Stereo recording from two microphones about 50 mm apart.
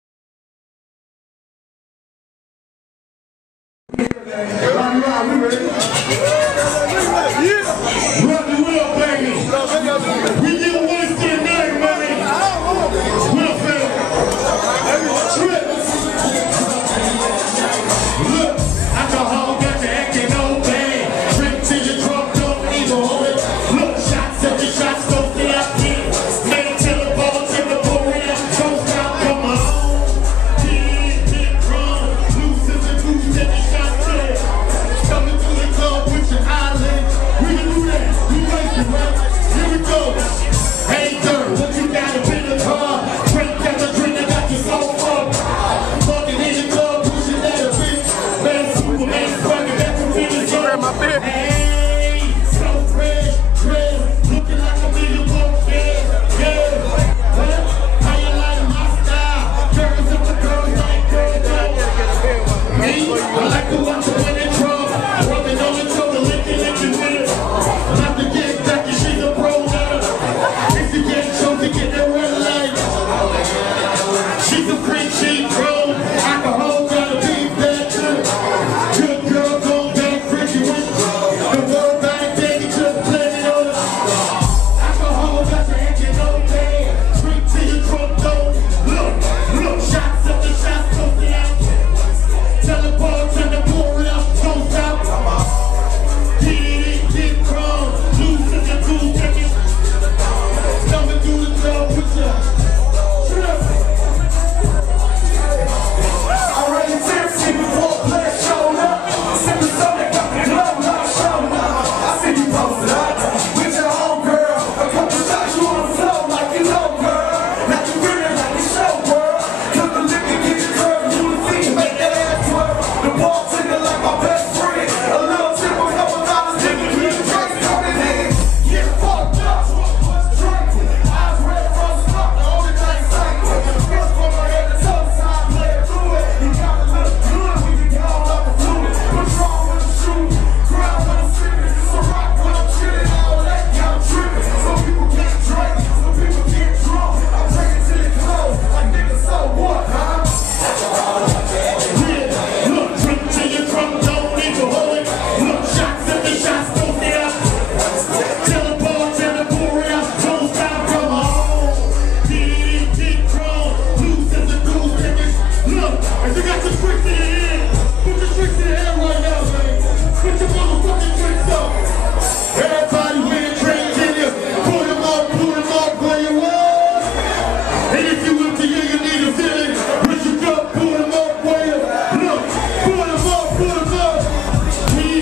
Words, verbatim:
Run the wheel, baby. We get wasted tonight, baby. Wheel fail. Trip. Look, alcohol got you acting old bad. Drink till you drunk, don't even hold it. Look, shots at the shots, go to that kid. Man, till the ball, till the ball, don't stop, come on. Kid, get drunk. Loose as a goose, take the shot to it. Coming to the club with your eyelid. We can do that. We like it, man. Here we go. Hey, dirt, what you got up in the car? Drink after drink, I got you so up. Fucking in the club, pushing that a bitch. Man, Superman, fucking that from Minnesota. Hey, so fresh, fresh, looking like a million bucks, yeah, yeah. What? How you like my style? Girls up the girls like girls up. Me, I like to watch the winning drum. Rubbing on the shoulder, licking, licking with it. Not to get back, she's a pro now. If you get chose to get that red light. She's a freak, she pro. Alcohol gotta be bad too. Good girl, go back, freaky with the world back, baby, just blame it on her. Alcohol got you acting okay. Drink till you drunk, though. Look, look, shots up the shots, toast it out. Tell the ball, turn the pour it up, don't stop. Get it, get drunk. Loose as a goose, take it. Coming through the club with ya. Already tipsy before play showed up. Sipping soda, got the club not showing up. I see you posted up with your home girl. A couple shots, you on the floor like you know, girl. Like you really like you show, girl. Took the liquor, get your curve, you the feet, make that ass twirl. The ball tickle like my best friend. A little tip of couple dollars, nigga, keep the drinks coming in. Get fucked up, drinking. Eyes red from the top, the only thing cycling. First from my head to toe, side play through it. You gotta look good when you get all up the fluid. Patrol with the shoes, ground with the sipping. So rock when I'm chilling, all that got tripping. Some people get drunk, some people get drunk. I'm drinking till it close, like nigga, so what, huh? Yeah, look, drink till you drunk, don't even hold it. Look, shots at the shots, don't get up. Tell the ball, tell the pour it up, don't stop, come on. Get, get drunk, loose as a goose, take it. Look, if you got your tricks in your head, put your tricks in your head right now, man. Put your motherfucking tricks up. Everybody with a drink in you, pull them up, pull them up where you was. And if you look to you, you need a feeling. Push your cup, pull them up where you look, pull them up, pull them up.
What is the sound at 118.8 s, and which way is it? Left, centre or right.
Music, left.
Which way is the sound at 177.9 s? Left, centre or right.
Centre.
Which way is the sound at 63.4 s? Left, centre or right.
Centre.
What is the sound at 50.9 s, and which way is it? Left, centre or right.
Music, centre.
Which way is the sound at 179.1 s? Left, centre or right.
Centre.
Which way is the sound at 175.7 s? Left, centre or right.
Centre.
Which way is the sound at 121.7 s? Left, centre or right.
Centre.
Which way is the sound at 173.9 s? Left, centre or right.
Centre.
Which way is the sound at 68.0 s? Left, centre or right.
Centre.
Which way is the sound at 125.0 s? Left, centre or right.
Centre.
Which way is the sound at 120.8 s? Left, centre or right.
Left.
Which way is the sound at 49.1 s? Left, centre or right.
Centre.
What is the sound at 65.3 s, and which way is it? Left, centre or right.
Music, centre.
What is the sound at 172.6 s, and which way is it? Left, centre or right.
Music, centre.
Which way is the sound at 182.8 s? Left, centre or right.
Centre.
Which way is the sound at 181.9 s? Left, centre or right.
Centre.